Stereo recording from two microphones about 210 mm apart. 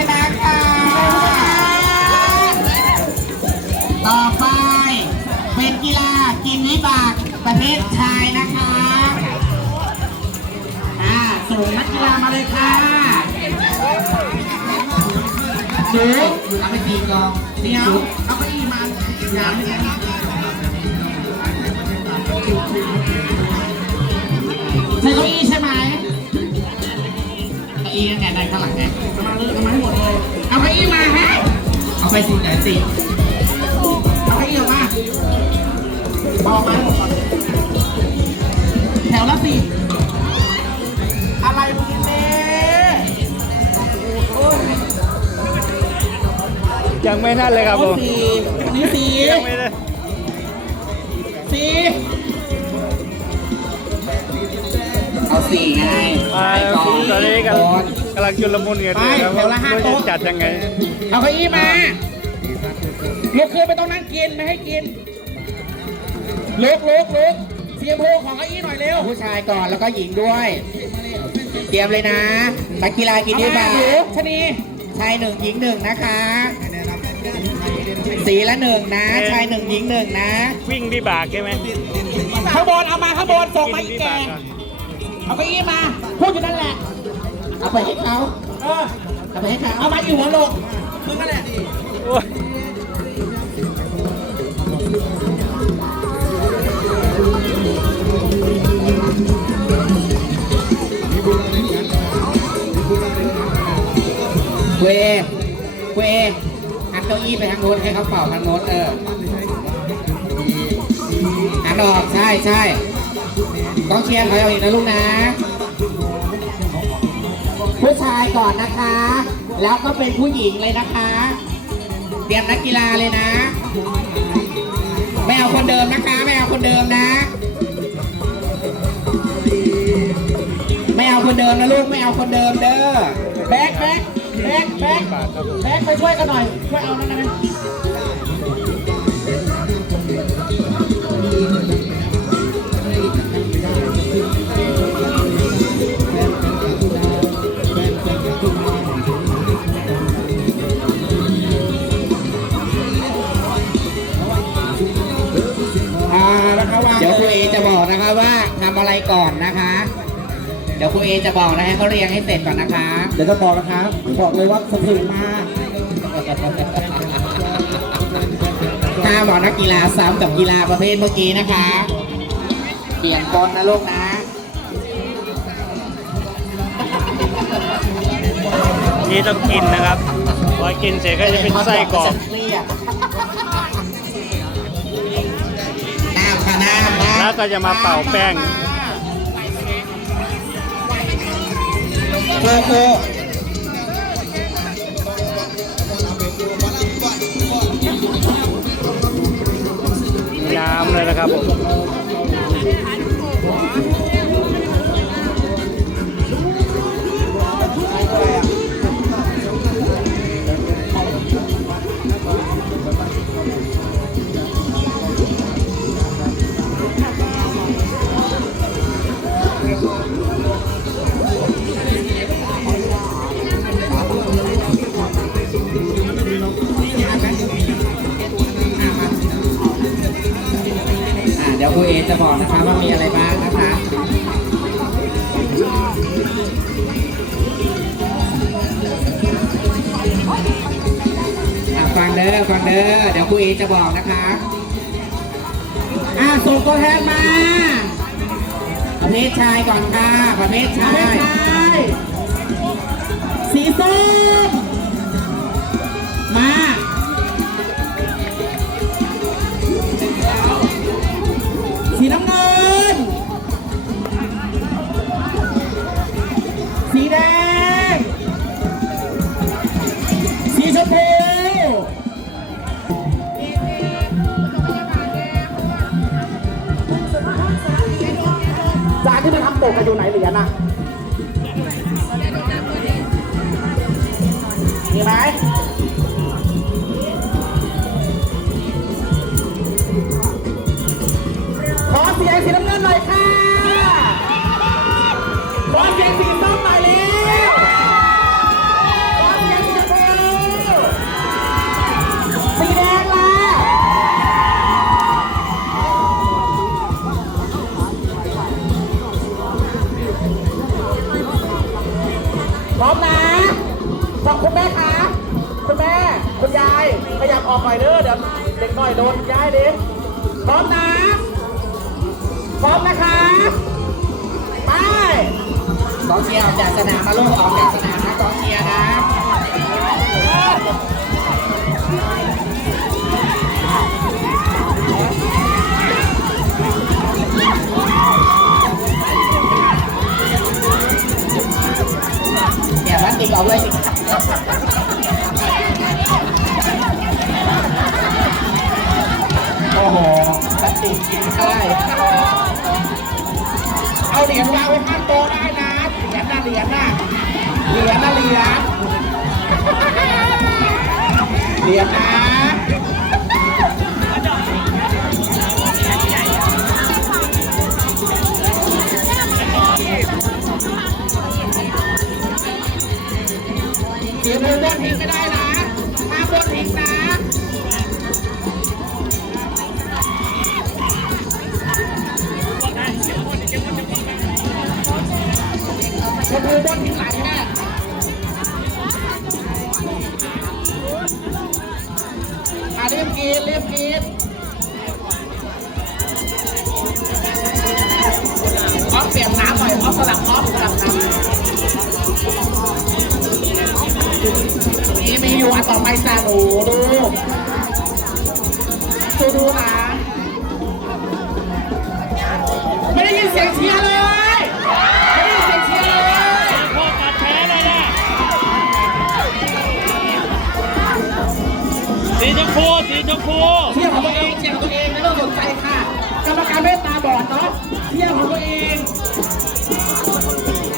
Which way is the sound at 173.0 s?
20° right (ahead or behind).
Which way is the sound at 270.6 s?
60° right (ahead or behind).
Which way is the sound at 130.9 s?
55° right (ahead or behind).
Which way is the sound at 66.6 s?
50° right (ahead or behind).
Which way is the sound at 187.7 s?
10° right (ahead or behind).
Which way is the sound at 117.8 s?
20° right (ahead or behind).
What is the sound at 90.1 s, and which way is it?
Speech, 40° right (ahead or behind).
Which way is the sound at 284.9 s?
45° right (ahead or behind).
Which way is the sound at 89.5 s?
20° right (ahead or behind).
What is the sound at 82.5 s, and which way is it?
Speech, 30° right (ahead or behind).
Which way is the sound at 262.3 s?
55° right (ahead or behind).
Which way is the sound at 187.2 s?
Centre (ahead or behind).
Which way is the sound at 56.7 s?
25° right (ahead or behind).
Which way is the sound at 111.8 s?
55° right (ahead or behind).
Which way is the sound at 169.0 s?
55° right (ahead or behind).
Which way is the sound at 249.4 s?
60° right (ahead or behind).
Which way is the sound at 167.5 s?
55° right (ahead or behind).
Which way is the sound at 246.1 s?
60° right (ahead or behind).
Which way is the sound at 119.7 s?
20° right (ahead or behind).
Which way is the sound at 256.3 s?
55° right (ahead or behind).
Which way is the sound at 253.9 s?
55° right (ahead or behind).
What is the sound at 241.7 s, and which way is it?
Speech, 50° right (ahead or behind).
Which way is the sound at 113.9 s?
55° right (ahead or behind).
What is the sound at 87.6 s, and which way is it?
Speech, 15° left (ahead or behind).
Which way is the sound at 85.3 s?
30° right (ahead or behind).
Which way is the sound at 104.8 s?
50° right (ahead or behind).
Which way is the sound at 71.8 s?
50° right (ahead or behind).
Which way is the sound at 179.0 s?
Centre (ahead or behind).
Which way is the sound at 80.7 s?
Centre (ahead or behind).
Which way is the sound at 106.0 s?
50° right (ahead or behind).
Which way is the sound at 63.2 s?
50° right (ahead or behind).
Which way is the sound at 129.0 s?
60° right (ahead or behind).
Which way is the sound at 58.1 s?
15° left (ahead or behind).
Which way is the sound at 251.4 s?
55° right (ahead or behind).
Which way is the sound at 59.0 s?
60° right (ahead or behind).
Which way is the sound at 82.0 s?
30° right (ahead or behind).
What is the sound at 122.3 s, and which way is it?
Speech, 45° right (ahead or behind).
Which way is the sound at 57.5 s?
50° right (ahead or behind).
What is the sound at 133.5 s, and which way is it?
A woman's voice, 45° right (ahead or behind).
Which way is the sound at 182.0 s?
25° right (ahead or behind).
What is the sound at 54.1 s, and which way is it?
Music, 55° right (ahead or behind).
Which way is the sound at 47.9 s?
45° right (ahead or behind).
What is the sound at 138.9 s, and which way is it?
Music, 60° right (ahead or behind).